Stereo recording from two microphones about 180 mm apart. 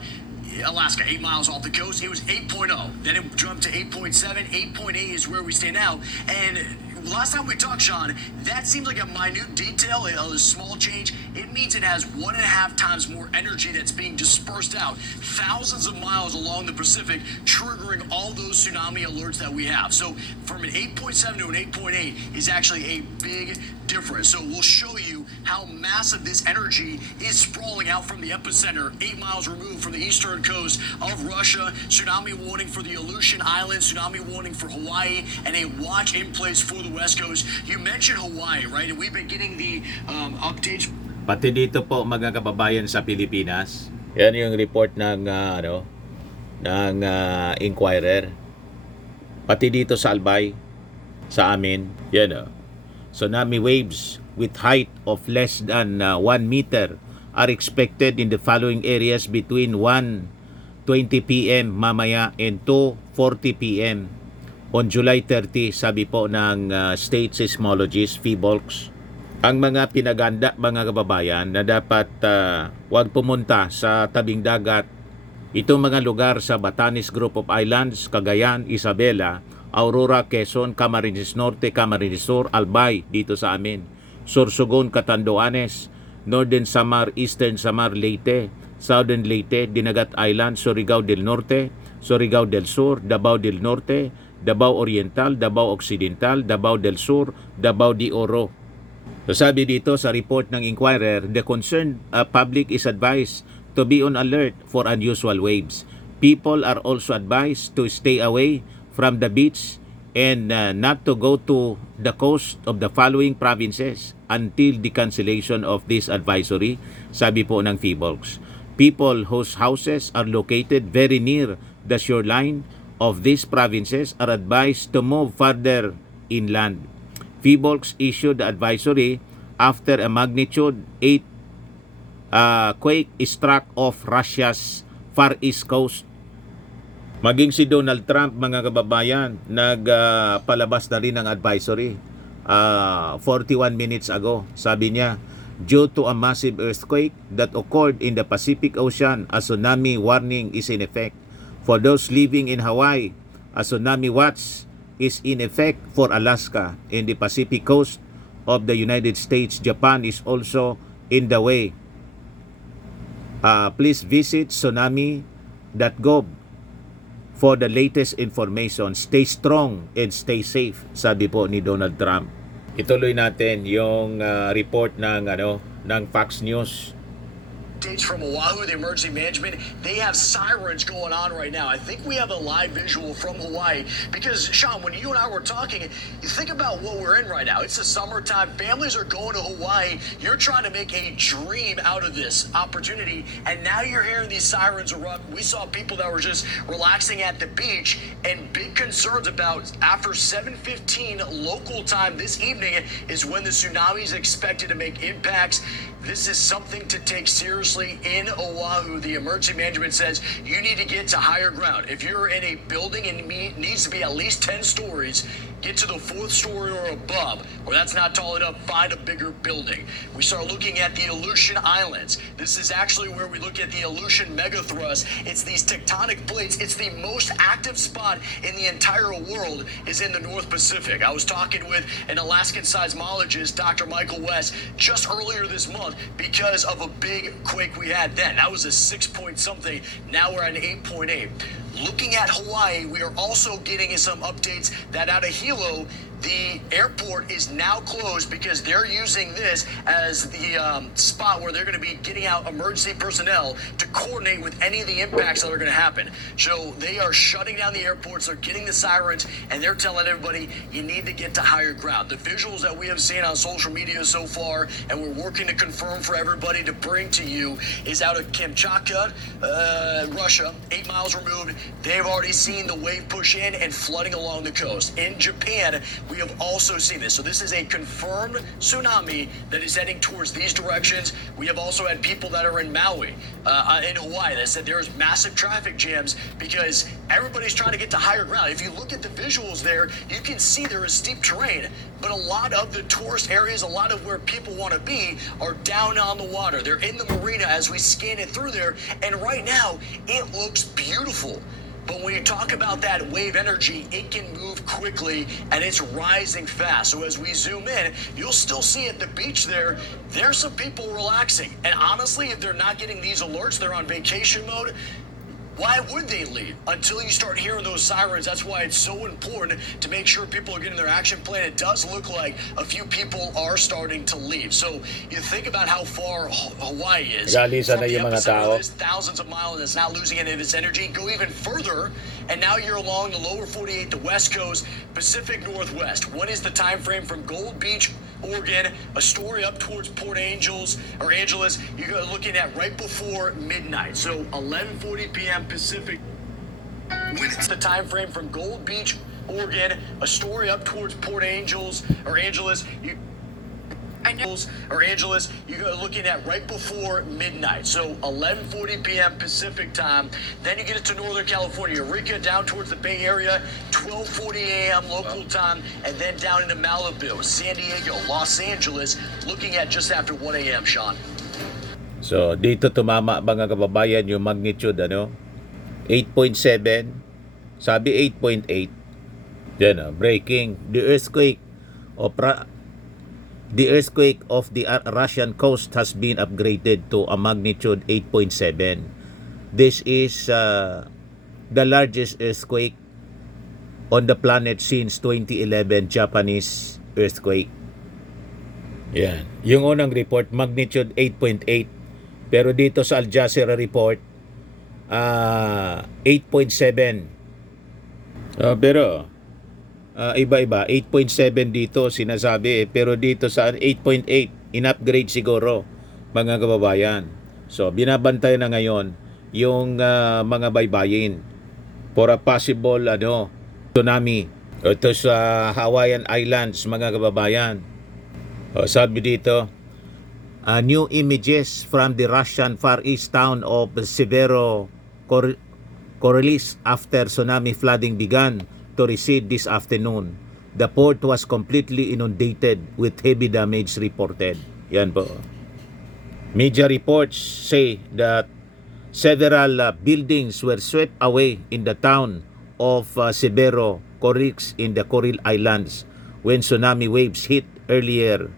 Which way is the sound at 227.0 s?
30° right (ahead or behind).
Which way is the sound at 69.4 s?
5° right (ahead or behind).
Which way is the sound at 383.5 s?
15° right (ahead or behind).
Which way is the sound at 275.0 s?
25° right (ahead or behind).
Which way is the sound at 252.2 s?
25° right (ahead or behind).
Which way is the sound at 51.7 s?
5° right (ahead or behind).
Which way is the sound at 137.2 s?
5° right (ahead or behind).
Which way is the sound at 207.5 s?
30° right (ahead or behind).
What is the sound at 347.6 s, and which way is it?
Speech, 25° right (ahead or behind).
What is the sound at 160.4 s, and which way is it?
Speech, 15° right (ahead or behind).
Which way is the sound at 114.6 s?
10° right (ahead or behind).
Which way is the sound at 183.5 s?
25° right (ahead or behind).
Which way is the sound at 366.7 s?
25° right (ahead or behind).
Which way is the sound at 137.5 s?
10° right (ahead or behind).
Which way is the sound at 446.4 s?
10° right (ahead or behind).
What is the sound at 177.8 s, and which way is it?
Speech, 25° right (ahead or behind).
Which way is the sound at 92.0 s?
10° right (ahead or behind).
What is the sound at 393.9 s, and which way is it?
Speech, 15° right (ahead or behind).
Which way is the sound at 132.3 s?
10° right (ahead or behind).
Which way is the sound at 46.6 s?
5° right (ahead or behind).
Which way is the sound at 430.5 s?
20° right (ahead or behind).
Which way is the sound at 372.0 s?
5° right (ahead or behind).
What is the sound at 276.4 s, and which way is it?
Speech, 25° right (ahead or behind).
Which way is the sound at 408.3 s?
5° right (ahead or behind).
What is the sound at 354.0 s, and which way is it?
Speech, 25° right (ahead or behind).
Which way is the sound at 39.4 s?
10° right (ahead or behind).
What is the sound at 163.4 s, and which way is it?
Speech, 15° right (ahead or behind).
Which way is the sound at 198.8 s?
25° right (ahead or behind).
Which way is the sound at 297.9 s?
25° right (ahead or behind).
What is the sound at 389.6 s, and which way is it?
Speech, 15° right (ahead or behind).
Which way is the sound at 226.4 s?
70° right (ahead or behind).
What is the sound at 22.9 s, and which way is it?
Music, 25° right (ahead or behind).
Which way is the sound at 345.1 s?
15° right (ahead or behind).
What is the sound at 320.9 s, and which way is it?
Speech, 25° right (ahead or behind).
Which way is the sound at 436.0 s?
15° right (ahead or behind).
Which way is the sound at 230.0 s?
30° right (ahead or behind).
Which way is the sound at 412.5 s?
5° right (ahead or behind).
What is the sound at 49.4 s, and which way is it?
Speech, 5° right (ahead or behind).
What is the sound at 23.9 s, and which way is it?
A man's voice, 25° right (ahead or behind).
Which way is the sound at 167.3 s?
15° right (ahead or behind).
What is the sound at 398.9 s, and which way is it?
Speech, 5° right (ahead or behind).